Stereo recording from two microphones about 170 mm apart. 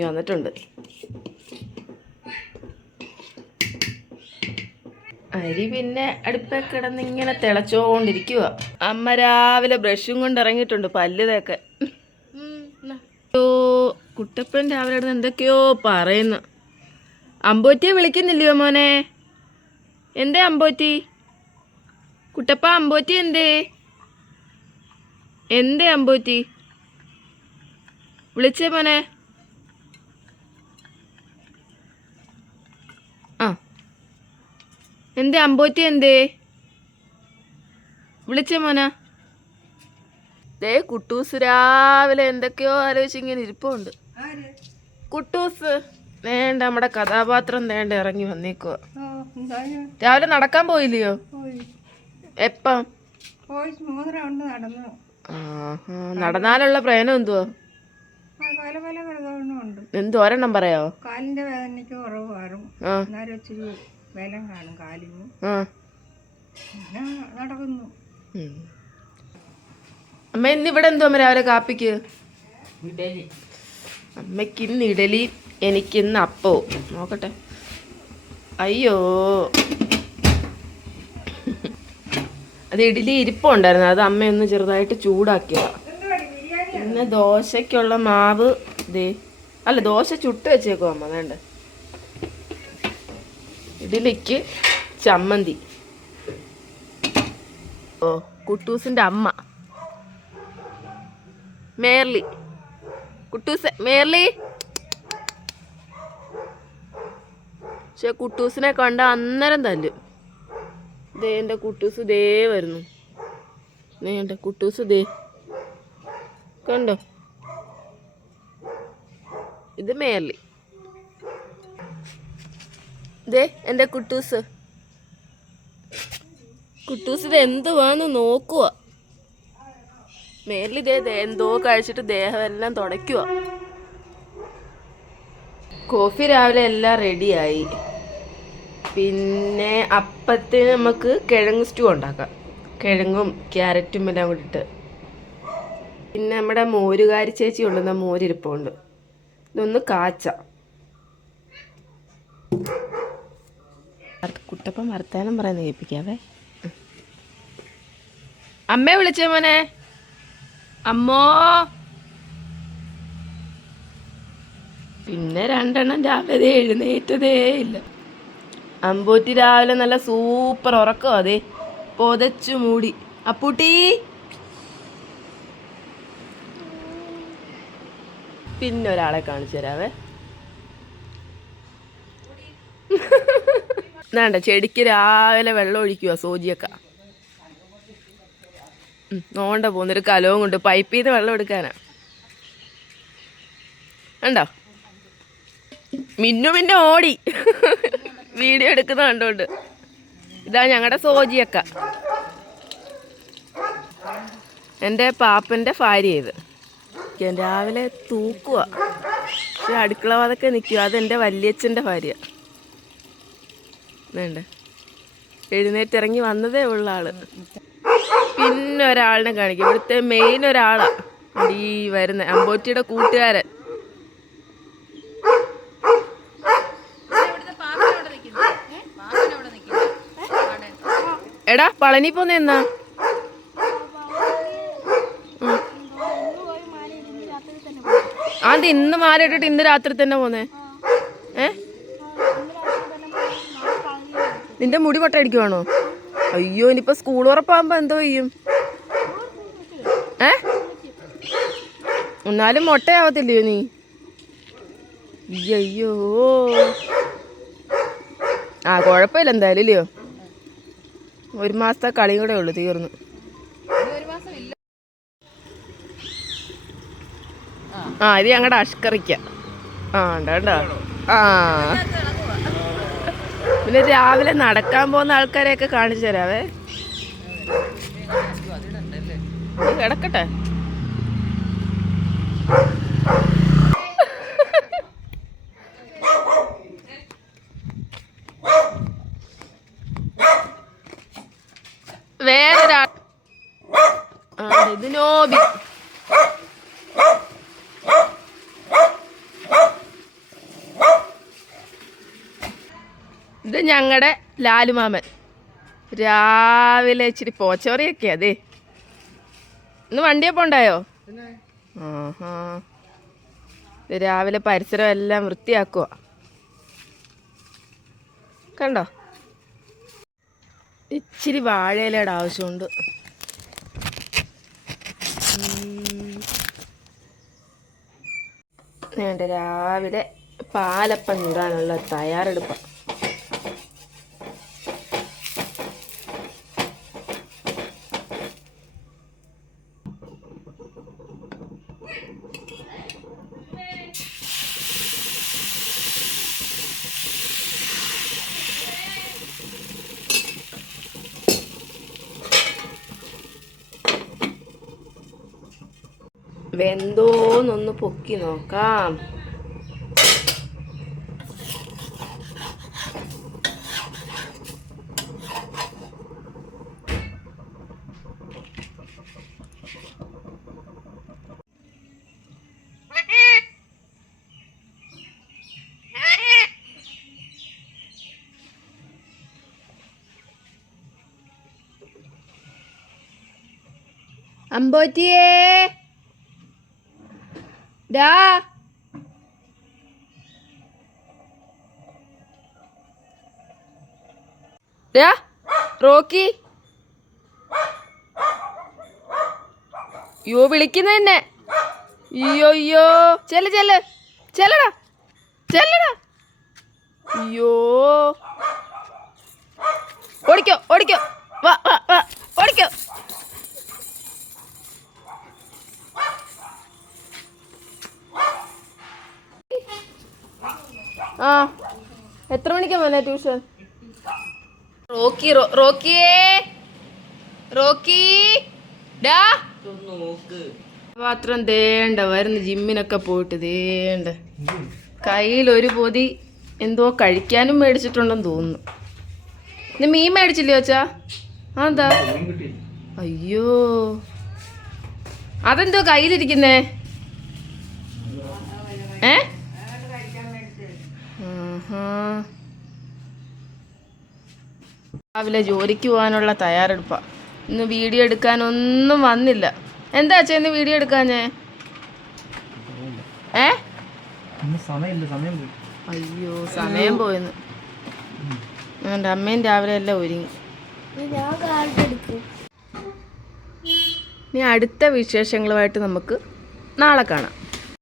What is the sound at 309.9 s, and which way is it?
Speech, centre (ahead or behind).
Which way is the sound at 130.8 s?
25° right (ahead or behind).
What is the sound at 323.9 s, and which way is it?
Vehicle, 45° right (ahead or behind).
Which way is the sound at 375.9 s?
5° left (ahead or behind).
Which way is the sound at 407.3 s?
Centre (ahead or behind).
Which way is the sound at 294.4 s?
Centre (ahead or behind).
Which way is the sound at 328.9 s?
10° left (ahead or behind).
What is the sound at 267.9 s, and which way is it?
Speech, 10° right (ahead or behind).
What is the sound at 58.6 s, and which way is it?
A woman's voice, 15° right (ahead or behind).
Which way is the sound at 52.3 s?
5° right (ahead or behind).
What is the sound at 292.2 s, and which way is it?
Babbling, centre (ahead or behind).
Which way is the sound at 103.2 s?
Centre (ahead or behind).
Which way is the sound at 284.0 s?
Centre (ahead or behind).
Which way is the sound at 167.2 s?
5° left (ahead or behind).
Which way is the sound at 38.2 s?
10° right (ahead or behind).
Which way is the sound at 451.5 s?
25° left (ahead or behind).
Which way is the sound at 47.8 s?
Centre (ahead or behind).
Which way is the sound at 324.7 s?
50° right (ahead or behind).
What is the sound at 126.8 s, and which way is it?
A woman's voice, 35° right (ahead or behind).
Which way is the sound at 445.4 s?
5° left (ahead or behind).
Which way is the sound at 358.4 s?
10° left (ahead or behind).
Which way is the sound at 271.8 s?
10° left (ahead or behind).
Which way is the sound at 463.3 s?
5° left (ahead or behind).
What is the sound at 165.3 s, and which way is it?
A woman's voice, 5° left (ahead or behind).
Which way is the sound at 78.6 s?
Centre (ahead or behind).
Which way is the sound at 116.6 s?
45° right (ahead or behind).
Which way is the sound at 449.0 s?
5° left (ahead or behind).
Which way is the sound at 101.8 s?
Centre (ahead or behind).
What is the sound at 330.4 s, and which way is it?
Speech, centre (ahead or behind).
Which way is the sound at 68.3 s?
5° right (ahead or behind).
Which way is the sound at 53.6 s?
15° right (ahead or behind).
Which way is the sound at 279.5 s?
5° right (ahead or behind).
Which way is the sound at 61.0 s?
15° right (ahead or behind).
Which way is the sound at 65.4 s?
10° right (ahead or behind).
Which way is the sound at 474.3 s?
5° left (ahead or behind).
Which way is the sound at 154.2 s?
5° left (ahead or behind).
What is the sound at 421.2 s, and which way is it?
A woman's voice, 10° right (ahead or behind).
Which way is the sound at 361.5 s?
5° right (ahead or behind).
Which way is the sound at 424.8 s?
10° left (ahead or behind).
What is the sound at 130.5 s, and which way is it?
Speech, 45° right (ahead or behind).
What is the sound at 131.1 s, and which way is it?
A woman's voice, 10° right (ahead or behind).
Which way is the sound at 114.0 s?
30° right (ahead or behind).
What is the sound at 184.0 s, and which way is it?
Speech, 5° left (ahead or behind).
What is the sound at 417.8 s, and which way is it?
Bow-wow, 65° left (ahead or behind).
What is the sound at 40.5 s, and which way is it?
Speech, 10° right (ahead or behind).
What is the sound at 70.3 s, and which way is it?
A woman's voice, centre (ahead or behind).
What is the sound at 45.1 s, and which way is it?
Speech, 5° left (ahead or behind).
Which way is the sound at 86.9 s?
20° left (ahead or behind).